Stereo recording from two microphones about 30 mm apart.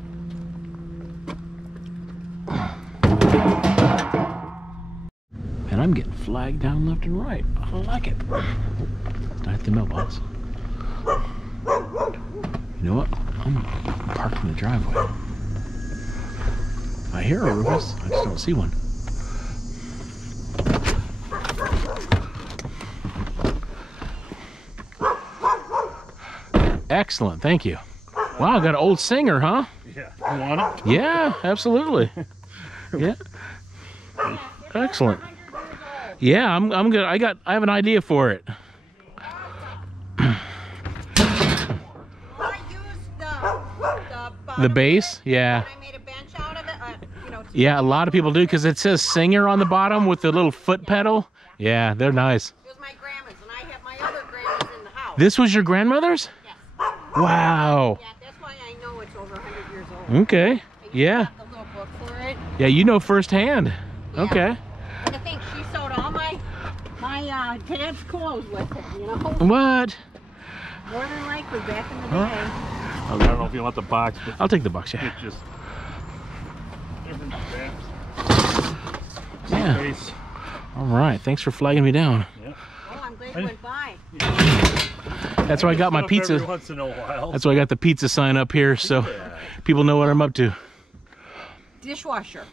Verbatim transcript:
And I'm getting flagged down left and right. I don't like it. I hit the mailbox. You know what? I'm parked in the driveway. I hear a Rufus. I just don't see one. Excellent, thank you. Wow, got an old singer, huh? Yeah. You want it? Yeah, absolutely. Yeah. Excellent. Yeah, I'm I'm good. I got I have an idea for it. The bass, yeah. I made a bench out of it. Uh, you know, yeah, a lot of people do because it says singer on the bottom with the little foot pedal. Yeah, they're nice. It was my grandma's, and I have my other grandma's in the house. This was your grandmother's? Yes. Wow. Yeah, that's why I know it's over one hundred years old. Okay. Yeah. The little book for it. Yeah, you know firsthand. Yeah. Okay. And I think she sewed all my my uh, dad's clothes with it. You know. What? More than likely, back in the day. Huh? I don't know if you want the box. But I'll take the box, yeah. It just yeah. Space. All right. Thanks for flagging me down. Yeah. Oh, I'm glad you went by. Yeah. That's why I got my pizza. Every once in a while. That's why I got the pizza sign up here, so yeah. People know what I'm up to. Dishwasher.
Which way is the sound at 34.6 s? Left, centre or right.
Centre.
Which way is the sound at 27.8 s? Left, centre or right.
Centre.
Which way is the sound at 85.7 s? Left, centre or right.
Centre.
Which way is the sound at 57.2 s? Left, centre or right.
Centre.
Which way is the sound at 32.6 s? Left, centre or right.
Centre.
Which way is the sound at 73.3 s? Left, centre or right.
Right.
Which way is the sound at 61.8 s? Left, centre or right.
Centre.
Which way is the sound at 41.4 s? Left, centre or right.
Right.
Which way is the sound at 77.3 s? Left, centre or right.
Centre.